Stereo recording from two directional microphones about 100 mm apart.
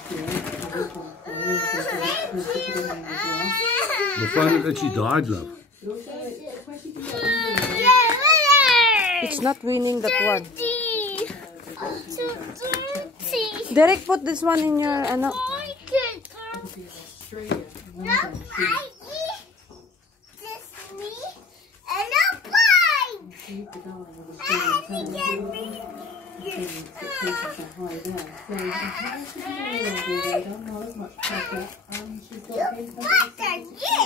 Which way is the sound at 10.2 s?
20° left (ahead or behind).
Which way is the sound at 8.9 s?
10° right (ahead or behind).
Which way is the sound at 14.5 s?
20° right (ahead or behind).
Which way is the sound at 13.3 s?
5° right (ahead or behind).